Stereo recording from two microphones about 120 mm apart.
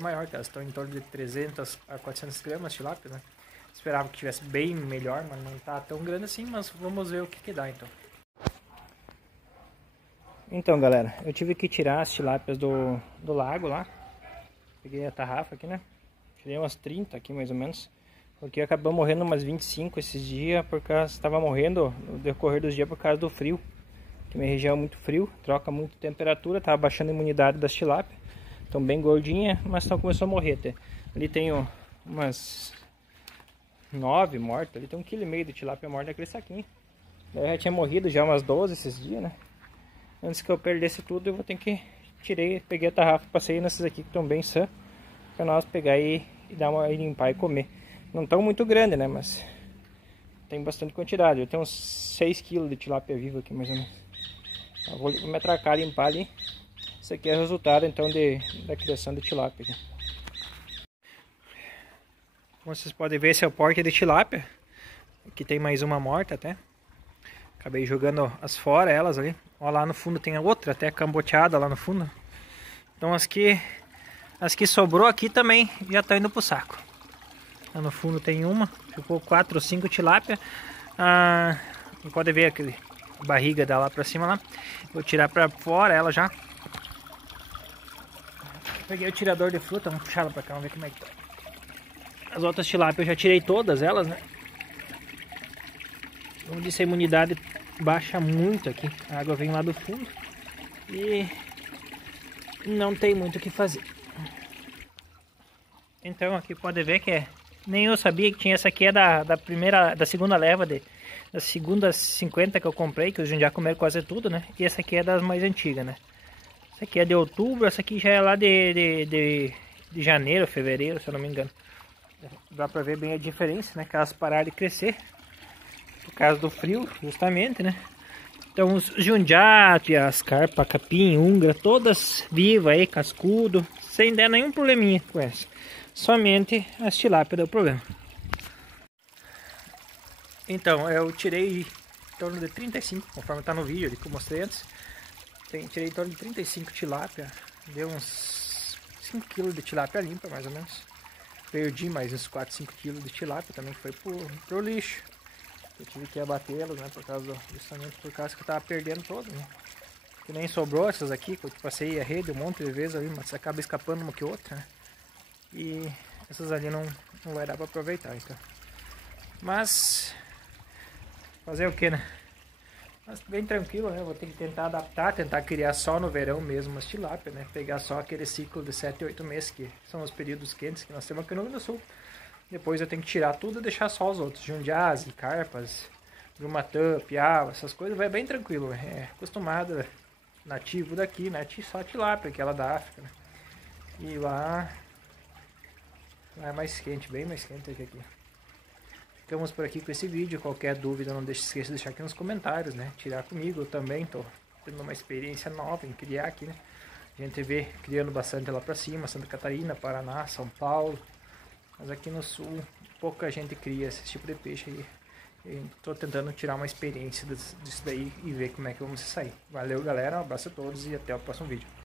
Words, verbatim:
maior, que elas estão em torno de trezentas a quatrocentas gramas tilápia, né? Esperava que tivesse bem melhor, mas não tá tão grande assim, mas vamos ver o que que dá então. Então galera, eu tive que tirar as tilápias do, do lago lá. Peguei a tarrafa aqui, né? Tirei umas trinta aqui mais ou menos. Porque acabou morrendo umas vinte e cinco esses dias, porque estava morrendo no decorrer dos dias por causa do frio. Porque minha região é muito frio, troca muito temperatura, estava baixando a imunidade das tilápias. Estão bem gordinhas, mas estão começando a morrer até. Ali tem ó, umas nove mortas, ali tem um quilo e meio de tilápia morta naquele saquinho. Daí eu já tinha morrido já umas doze esses dias, né? Antes que eu perdesse tudo, eu vou ter que... Tirei, peguei a tarrafa, passei nessas aqui que estão bem sã, para nós pegar e, e dar uma e limpar e comer. Não estão muito grandes, né? Mas tem bastante quantidade. Eu tenho uns seis quilos de tilápia viva aqui, mais ou menos. Eu vou, vou me atracar, limpar ali. Isso aqui é o resultado, então, de, da criação de tilápia aqui. Como vocês podem ver, esse é o porte de tilápia. Aqui tem mais uma morta até. Acabei jogando as fora, elas ali. Olha lá no fundo tem a outra, até camboteada lá no fundo. Então as que, as que sobrou aqui também já estão indo pro saco. Lá no fundo tem uma, ficou quatro ou cinco tilápia. Ah, pode ver aquele, a barriga dela lá pra cima lá. Vou tirar pra fora ela já. Peguei o tirador de fruta, vamos puxar ela pra cá, vamos ver como é que tá. As outras tilápias eu já tirei todas elas, né? Como disse, a imunidade baixa muito aqui. A água vem lá do fundo e não tem muito o que fazer. Então aqui pode ver que é, nem eu sabia que tinha. Essa aqui é da, da primeira, da segunda leva de, das segundas cinquenta que eu comprei, que os já comeram quase tudo, né? E essa aqui é das mais antigas, né? Essa aqui é de outubro, essa aqui já é lá de, de, de, de janeiro, fevereiro, se eu não me engano. Dá pra ver bem a diferença, né? Que elas pararam de crescer por causa do frio, justamente, né? Então os jundiato, as carpa, capim, ungra, todas vivas aí, cascudo, sem dar nenhum probleminha com essa. Somente as tilápia deu problema. Então eu tirei em torno de trinta e cinco, conforme está no vídeo ali que eu mostrei antes. Tirei em torno de trinta e cinco tilápia, deu uns cinco quilos de tilápia limpa mais ou menos. Perdi mais uns quatro, cinco quilos de tilápia também, que foi pro, pro lixo. Eu tive que abatê-los, né, por causa do, justamente por causa que eu tava perdendo todos, né. Que nem sobrou essas aqui, que eu passei a rede um monte de vezes ali, mas acaba escapando uma que outra, né. E essas ali não, não vai dar pra aproveitar, então. Mas, fazer o que, né? Mas bem tranquilo, né, vou ter que tentar adaptar, tentar criar só no verão mesmo as tilápia, né. Pegar só aquele ciclo de sete, oito meses, que são os períodos quentes que nós temos aqui no Rio Grande do Sul. Depois eu tenho que tirar tudo e deixar só os outros. Jundiás, carpas, grumatã, piava, essas coisas. Vai bem tranquilo. É acostumado, nativo daqui, né? Só tilápia, que ela da África, né? E lá, lá é mais quente, bem mais quente que aqui. Ficamos por aqui com esse vídeo. Qualquer dúvida, não deixe, esqueça de deixar aqui nos comentários, né? Tirar comigo, eu também tô tendo uma experiência nova em criar aqui, né? A gente vê criando bastante lá pra cima, Santa Catarina, Paraná, São Paulo. Mas aqui no sul, pouca gente cria esse tipo de peixe aí. Estou tentando tirar uma experiência disso daí e ver como é que vamos sair. Valeu galera, um abraço a todos e até o próximo vídeo.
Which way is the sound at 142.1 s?
15° right (ahead or behind).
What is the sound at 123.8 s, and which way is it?
Speech, 5° left (ahead or behind).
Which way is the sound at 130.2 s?
40° left (ahead or behind).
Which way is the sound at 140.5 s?
Centre (ahead or behind).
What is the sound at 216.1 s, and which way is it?
Speech, centre (ahead or behind).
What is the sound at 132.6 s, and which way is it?
Speech, 10° right (ahead or behind).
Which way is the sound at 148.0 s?
10° left (ahead or behind).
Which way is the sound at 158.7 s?
5° left (ahead or behind).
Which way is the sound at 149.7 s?
5° right (ahead or behind).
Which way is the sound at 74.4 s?
30° left (ahead or behind).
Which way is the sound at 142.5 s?
5° left (ahead or behind).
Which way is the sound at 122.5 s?
Centre (ahead or behind).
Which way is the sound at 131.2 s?
40° left (ahead or behind).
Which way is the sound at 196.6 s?
5° left (ahead or behind).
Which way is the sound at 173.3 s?
5° left (ahead or behind).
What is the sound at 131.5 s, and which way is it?
Speech, 90° left.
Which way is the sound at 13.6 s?
10° left (ahead or behind).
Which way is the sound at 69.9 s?
20° left (ahead or behind).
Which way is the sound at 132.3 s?
10° left (ahead or behind).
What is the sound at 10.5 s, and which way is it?
Speech, 20° left (ahead or behind).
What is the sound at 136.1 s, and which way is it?
Speech, 15° left (ahead or behind).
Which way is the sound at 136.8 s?
20° left (ahead or behind).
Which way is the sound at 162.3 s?
15° right (ahead or behind).